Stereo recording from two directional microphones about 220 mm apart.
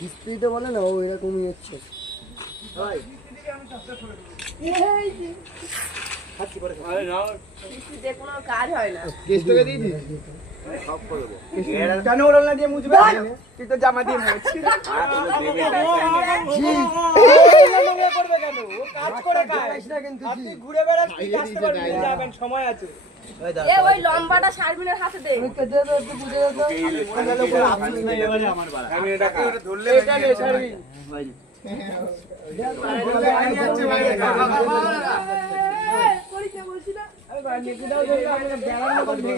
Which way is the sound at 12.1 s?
5° right (ahead or behind).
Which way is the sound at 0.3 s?
20° left (ahead or behind).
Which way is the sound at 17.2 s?
15° left (ahead or behind).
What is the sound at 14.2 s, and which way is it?
Speech, 15° right (ahead or behind).